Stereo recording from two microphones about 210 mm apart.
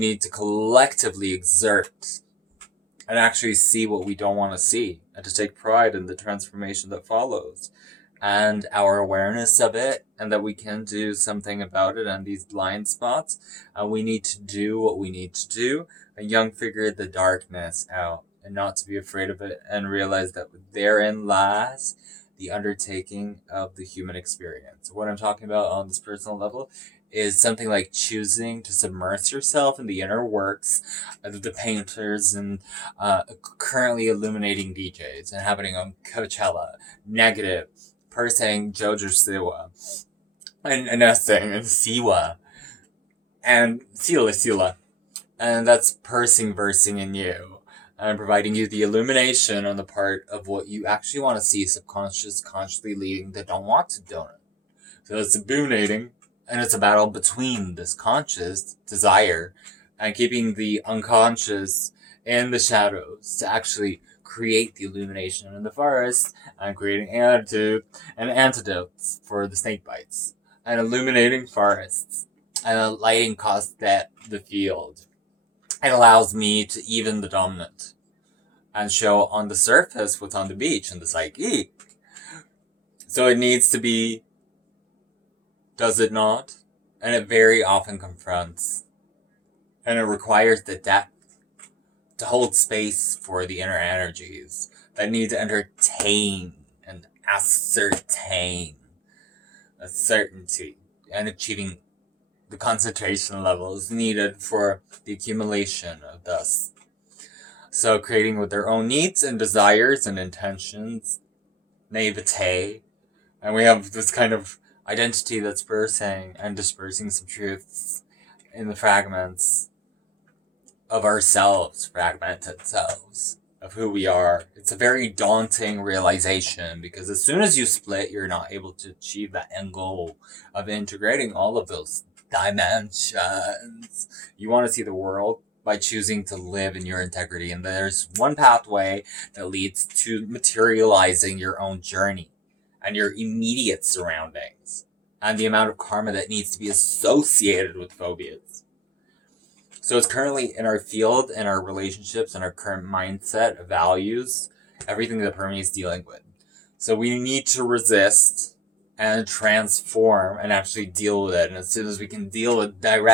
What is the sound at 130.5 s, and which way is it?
Speech, 50° right (ahead or behind).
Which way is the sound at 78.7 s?
50° right (ahead or behind).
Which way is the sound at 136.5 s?
55° right (ahead or behind).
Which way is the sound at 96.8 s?
50° right (ahead or behind).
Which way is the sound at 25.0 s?
50° right (ahead or behind).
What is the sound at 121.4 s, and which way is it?
Speech, 50° right (ahead or behind).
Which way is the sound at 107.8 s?
55° right (ahead or behind).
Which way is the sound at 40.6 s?
50° right (ahead or behind).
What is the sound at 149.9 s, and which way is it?
Speech, 50° right (ahead or behind).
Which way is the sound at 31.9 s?
50° right (ahead or behind).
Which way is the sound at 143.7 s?
50° right (ahead or behind).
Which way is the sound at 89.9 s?
50° right (ahead or behind).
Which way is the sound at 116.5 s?
50° right (ahead or behind).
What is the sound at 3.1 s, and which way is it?
Speech, 50° right (ahead or behind).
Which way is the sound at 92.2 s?
50° right (ahead or behind).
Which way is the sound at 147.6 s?
55° right (ahead or behind).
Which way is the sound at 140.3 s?
50° right (ahead or behind).